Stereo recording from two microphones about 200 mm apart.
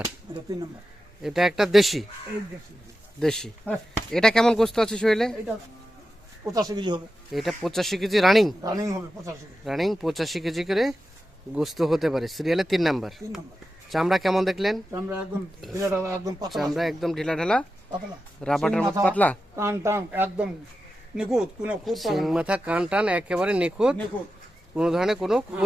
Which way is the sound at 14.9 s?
15° right (ahead or behind).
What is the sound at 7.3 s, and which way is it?
Speech, centre (ahead or behind).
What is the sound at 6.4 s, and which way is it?
Speech, 20° right (ahead or behind).